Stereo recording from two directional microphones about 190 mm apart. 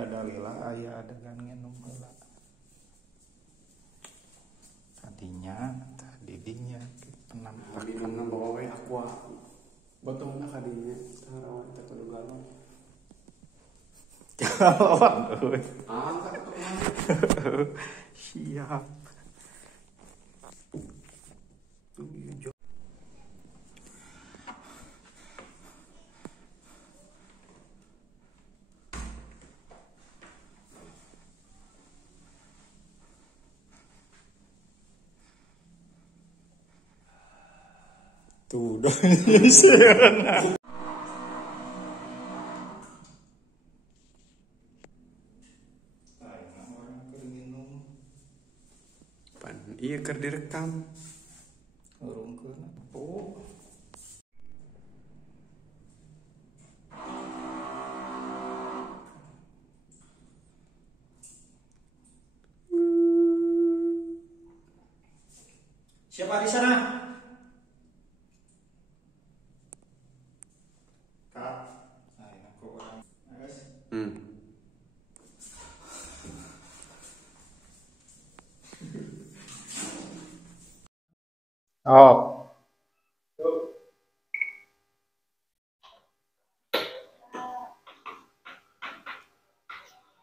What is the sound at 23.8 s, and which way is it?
Music, centre (ahead or behind).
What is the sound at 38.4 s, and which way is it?
A woman's voice, 35° left (ahead or behind).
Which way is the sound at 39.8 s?
10° left (ahead or behind).